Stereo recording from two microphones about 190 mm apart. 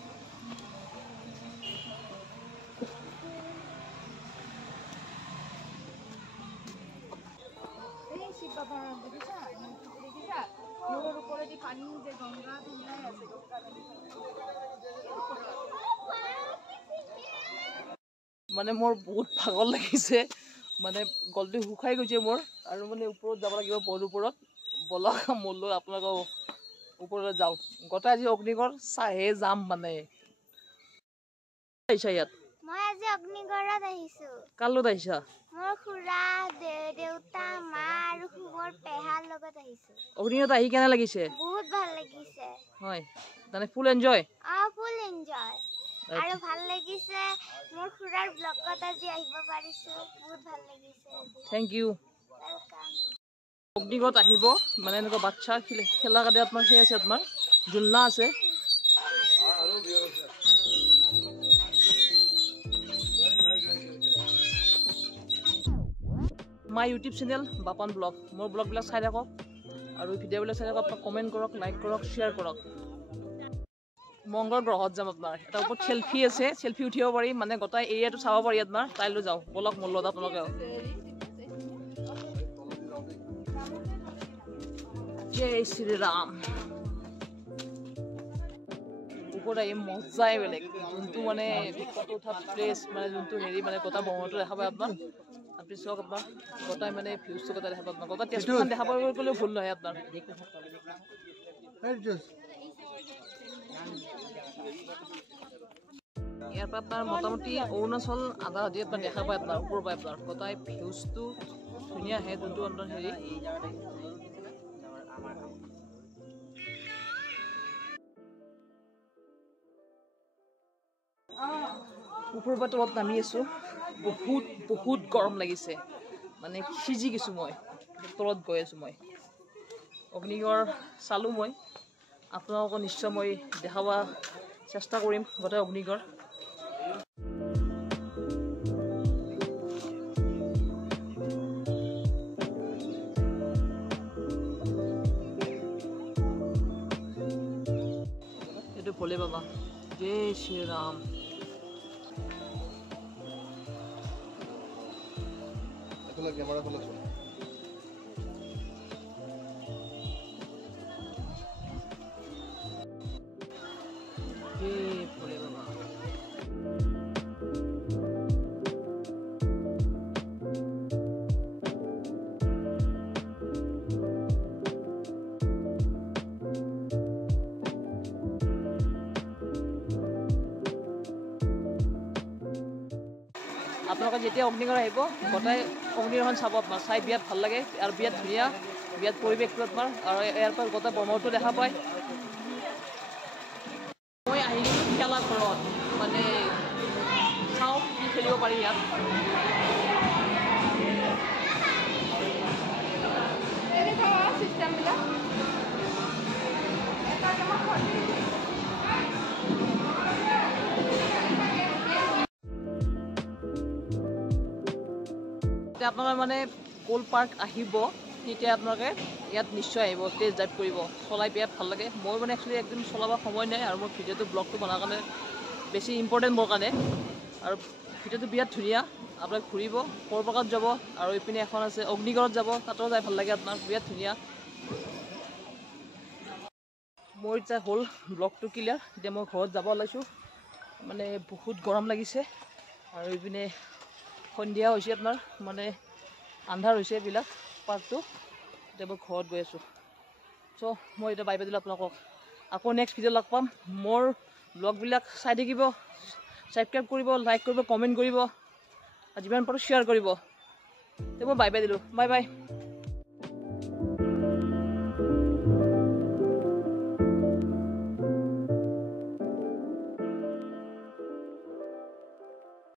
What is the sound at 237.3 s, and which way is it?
Speech, 5° left (ahead or behind).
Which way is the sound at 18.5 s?
Centre (ahead or behind).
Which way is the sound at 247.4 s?
40° right (ahead or behind).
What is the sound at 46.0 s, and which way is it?
Speech, centre (ahead or behind).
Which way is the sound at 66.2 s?
Centre (ahead or behind).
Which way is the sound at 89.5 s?
Centre (ahead or behind).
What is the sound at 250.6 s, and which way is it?
A man's voice, 5° left (ahead or behind).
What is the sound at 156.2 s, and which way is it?
Pigeon, 45° right (ahead or behind).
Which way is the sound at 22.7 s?
15° left (ahead or behind).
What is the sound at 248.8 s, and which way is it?
Speech, 5° left (ahead or behind).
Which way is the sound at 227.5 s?
Centre (ahead or behind).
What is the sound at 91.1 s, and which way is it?
Speech, centre (ahead or behind).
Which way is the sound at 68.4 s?
Centre (ahead or behind).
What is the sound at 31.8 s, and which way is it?
Speech, 5° left (ahead or behind).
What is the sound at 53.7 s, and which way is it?
Speech, 5° left (ahead or behind).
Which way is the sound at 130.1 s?
Centre (ahead or behind).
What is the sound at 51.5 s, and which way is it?
Speech, 5° left (ahead or behind).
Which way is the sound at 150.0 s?
Centre (ahead or behind).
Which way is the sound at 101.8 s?
70° right (ahead or behind).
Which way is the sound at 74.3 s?
Centre (ahead or behind).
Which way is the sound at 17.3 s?
30° right (ahead or behind).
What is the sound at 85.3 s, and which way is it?
Music, 10° left (ahead or behind).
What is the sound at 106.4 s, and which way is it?
Speech, centre (ahead or behind).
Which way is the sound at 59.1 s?
55° left (ahead or behind).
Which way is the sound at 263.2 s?
Centre (ahead or behind).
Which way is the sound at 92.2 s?
Centre (ahead or behind).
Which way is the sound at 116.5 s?
70° right (ahead or behind).